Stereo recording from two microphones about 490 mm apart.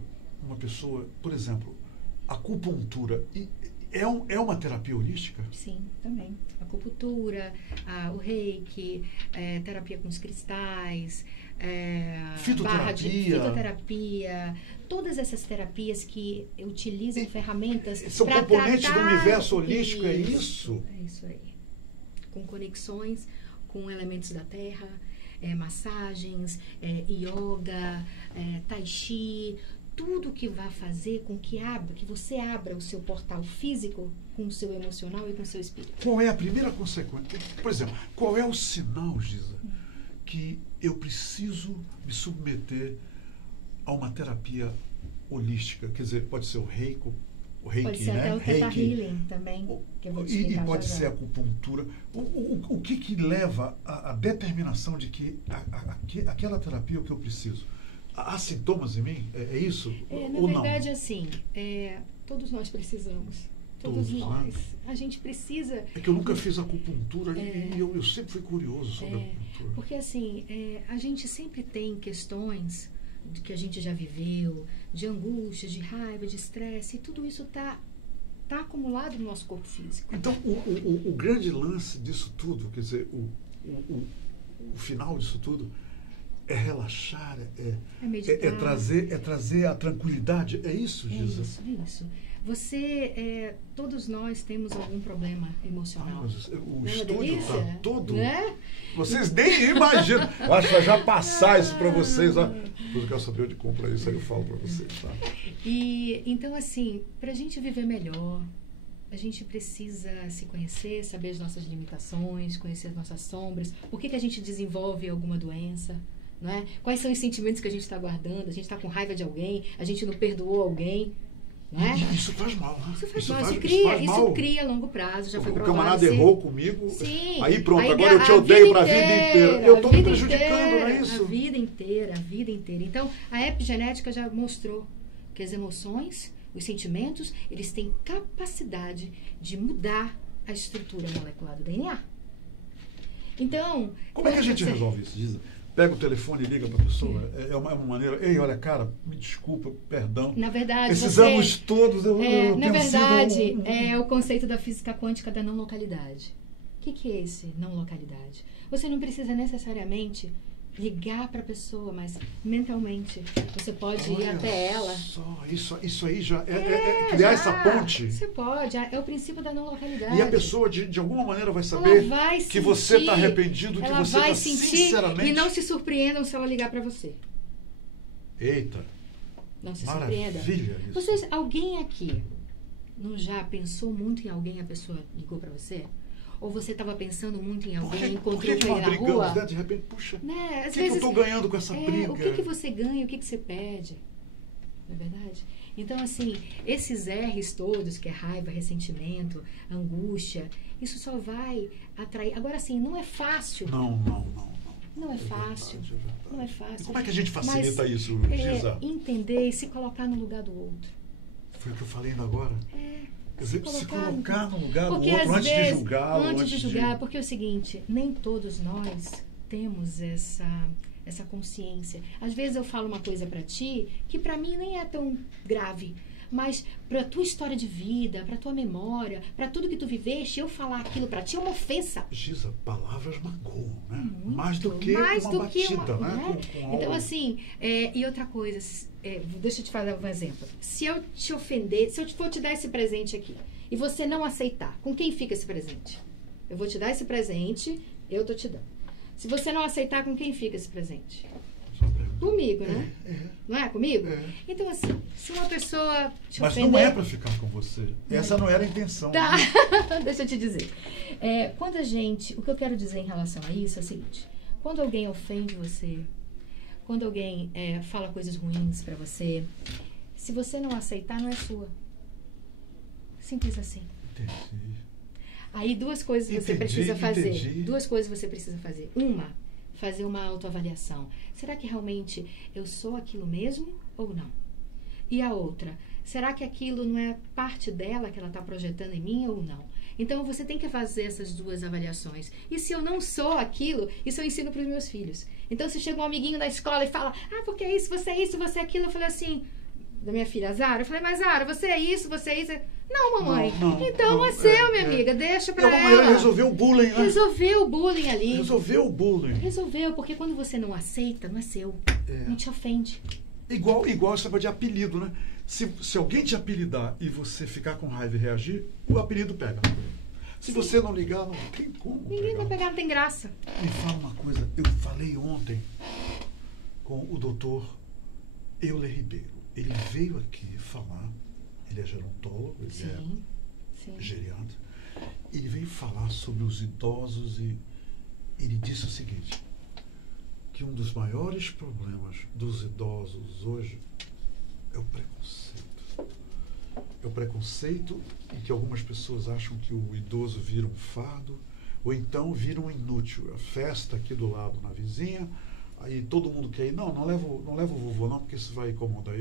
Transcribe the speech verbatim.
uma pessoa, por exemplo, acupuntura, é, um, é uma terapia holística? Sim, também. Acupuntura, a, o reiki, é, terapia com os cristais, é, fitoterapia. Barra de fitoterapia, todas essas terapias que utilizam e, ferramentas são componentes tratar... do universo holístico, isso, é isso? É isso aí. Com conexões com elementos da terra, é, massagens, é, yoga, é, tai chi, tudo que vai fazer com que abra, que você abra o seu portal físico com o seu emocional e com o seu espírito. Qual é a primeira consequência? Por exemplo, qual é o sinal, Giza, que eu preciso me submeter a uma terapia holística? Quer dizer, pode ser o reiki, o reiki, pode ser, né? Até o Theta Healing também, que eu vou te explicar. E, e pode já ser já. a acupuntura. O, o, o que que leva a, a determinação de que a, a, a, aquela terapia é o que eu preciso? Há sintomas em mim? É, é isso? É, na ou verdade, não? assim, é, todos nós precisamos. Todos, todos nós. Né? A gente precisa... É que eu nunca fiz acupuntura é, e eu, eu sempre fui curioso sobre é, a acupuntura. Porque, assim, é, a gente sempre tem questões que a gente já viveu, de angústia, de raiva, de estresse, e tudo isso está tá acumulado no nosso corpo físico. Então, o, o, o grande lance disso tudo, quer dizer, o, o, o, o final disso tudo é relaxar, é, é, meditar, é, é, trazer, é trazer a tranquilidade. É isso, Giza? É isso, é isso. Você, é, todos nós temos algum problema emocional. Ah, o não estúdio está todo... Né? Vocês nem imaginam. Eu acho que vai já passar isso para vocês. Ó. Depois eu quero saber onde compra isso, aí eu falo para vocês. Tá? E, então, assim, para a gente viver melhor, a gente precisa se conhecer, saber as nossas limitações, conhecer as nossas sombras, por que que a gente desenvolve alguma doença, não é? Quais são os sentimentos que a gente está guardando, a gente está com raiva de alguém, a gente não perdoou alguém. Não é? Isso faz mal. Isso faz isso mal, faz, isso, cria, isso, faz isso mal. cria a longo prazo, já foi provado. O camarada assim. errou comigo, Sim. aí pronto, aí, agora eu te odeio para a vida inteira. Eu estou me prejudicando, inteira, não é isso? A vida inteira, a vida inteira. Então, a epigenética já mostrou que as emoções, os sentimentos, eles têm capacidade de mudar a estrutura molecular do D N A. Então... Como é que a gente você... resolve isso, Giza? Pega o telefone e liga para a pessoa. É uma, é uma maneira... Ei, olha, cara, me desculpa, perdão. Na verdade, precisamos você, todos... Eu, é, eu na verdade, um, um... é o conceito da física quântica da não localidade. O que, que é esse não localidade? Você não precisa necessariamente ligar para a pessoa, mas mentalmente você pode olha ir até ela. Só, isso, isso aí já é, é, é criar já, essa ponte. Você pode, é o princípio da não localidade. E a pessoa de, de alguma maneira vai saber vai que sentir, você está arrependido, que você está sinceramente... E não se surpreendam se ela ligar para você. Eita, não se surpreendam. Vocês, alguém aqui não já pensou muito em alguém e a pessoa ligou para você? Ou você estava pensando muito em alguém, encontrou com ele na rua? Né? De repente, puxa, né? Às o que, vezes, que eu estou ganhando com essa é, briga? O que, que você ganha, o que, que você perde? Não é verdade? Então, assim, esses R's todos, que é raiva, ressentimento, angústia, isso só vai atrair. Agora, assim, não é fácil. Não, não, não. Não, não é, é fácil. Verdade, é verdade. Não é fácil. E como é que a gente facilita Mas, isso, Giza? É, entender e se colocar no lugar do outro. Foi o que eu falei ainda agora? É. Quer dizer, se colocar, se colocar no lugar do outro antes vezes, de julgar. Antes, antes de julgar, de... porque é o seguinte, nem todos nós temos essa... essa consciência. Às vezes eu falo uma coisa pra ti que pra mim nem é tão grave, mas pra tua história de vida, pra tua memória, pra tudo que tu viveste, eu falar aquilo pra ti é uma ofensa. Giza, palavras magoam, né? Muito, mais do que mais uma do batida, que uma, né? né? Com, com então, algo... assim, é, e outra coisa, é, deixa eu te falar um exemplo. Se eu te ofender, se eu for te dar esse presente aqui, e você não aceitar, com quem fica esse presente? Eu vou te dar esse presente, eu tô te dando. Se você não aceitar, com quem fica esse presente? Comigo, né? É, é. Não é comigo? É. Então, assim, se uma pessoa te Mas ofender... não é para ficar com você. Essa não era a intenção. Tá. Né? Deixa eu te dizer. É, quando a gente... O que eu quero dizer em relação a isso é o seguinte. Quando alguém ofende você, quando alguém é, fala coisas ruins para você, se você não aceitar, não é sua. Simples assim. Entendi. Aí duas coisas entendi, você precisa fazer. Entendi. Duas coisas você precisa fazer. Uma, fazer uma autoavaliação. Será que realmente eu sou aquilo mesmo ou não? E a outra, será que aquilo não é parte dela que ela está projetando em mim ou não? Então você tem que fazer essas duas avaliações. E se eu não sou aquilo, isso eu ensino para os meus filhos. Então se chega um amiguinho da escola e fala, ah, porque é isso, você é isso, você é aquilo, eu falei assim, da minha filha Zara, eu falei, mas Zara, você é isso, você é isso. Não, mamãe. Não, não, então não, é seu, é, minha é. amiga. Deixa pra eu, ela. Ela resolveu o bullying. Né? Resolveu o bullying ali. Resolveu o bullying. Resolveu, porque quando você não aceita, não é seu. É. Não te ofende. Igual, igual essa de apelido, né? Se, se alguém te apelidar e você ficar com raiva e reagir, o apelido pega. Se Sim. você não ligar, não tem como. Ninguém pegar. vai pegar, não tem graça. Me fala uma coisa. Eu falei ontem com o doutor Euler Ribeiro. Ele veio aqui falar. Ele é gerontólogo, ele sim, é sim. geriatra. Ele veio falar sobre os idosos e ele disse o seguinte, que um dos maiores problemas dos idosos hoje é o preconceito. É o preconceito em que algumas pessoas acham que o idoso vira um fardo ou então vira um inútil. A festa aqui do lado na vizinha, aí todo mundo quer ir, não, não levo, não levo o vovô não, porque isso vai incomodar.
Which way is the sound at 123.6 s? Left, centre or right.
Centre.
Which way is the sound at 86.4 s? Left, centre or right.
Right.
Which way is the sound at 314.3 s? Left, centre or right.
Right.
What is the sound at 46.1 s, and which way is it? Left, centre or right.
Speech, right.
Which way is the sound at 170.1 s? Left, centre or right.
Right.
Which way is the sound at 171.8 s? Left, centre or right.
Centre.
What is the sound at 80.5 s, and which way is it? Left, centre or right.
Speech, right.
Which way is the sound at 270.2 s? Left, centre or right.
Centre.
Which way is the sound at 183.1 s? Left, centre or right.
Centre.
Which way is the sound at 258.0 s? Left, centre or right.
Right.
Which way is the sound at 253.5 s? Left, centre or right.
Centre.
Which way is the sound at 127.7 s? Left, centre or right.
Centre.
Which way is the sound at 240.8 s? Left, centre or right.
Centre.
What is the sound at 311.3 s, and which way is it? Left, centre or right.
Speech, left.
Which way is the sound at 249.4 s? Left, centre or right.
Centre.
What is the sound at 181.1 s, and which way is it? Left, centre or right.
Speech, centre.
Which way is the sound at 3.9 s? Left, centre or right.
Right.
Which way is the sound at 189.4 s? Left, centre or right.
Right.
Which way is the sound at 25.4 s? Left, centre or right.
Centre.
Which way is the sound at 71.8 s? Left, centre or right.
Centre.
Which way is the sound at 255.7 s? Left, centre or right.
Centre.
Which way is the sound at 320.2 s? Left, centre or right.
Right.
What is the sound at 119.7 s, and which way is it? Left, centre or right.
Speech, centre.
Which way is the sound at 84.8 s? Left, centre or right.
Right.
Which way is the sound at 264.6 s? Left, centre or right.
Centre.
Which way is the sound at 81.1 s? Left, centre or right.
Right.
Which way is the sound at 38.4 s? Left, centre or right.
Right.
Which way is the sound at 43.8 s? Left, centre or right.
Right.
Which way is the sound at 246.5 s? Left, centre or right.
Centre.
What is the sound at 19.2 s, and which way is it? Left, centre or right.
Speech, right.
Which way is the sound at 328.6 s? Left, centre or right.
Right.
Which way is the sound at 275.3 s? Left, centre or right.
Centre.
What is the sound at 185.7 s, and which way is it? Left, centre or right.
A woman's voice, centre.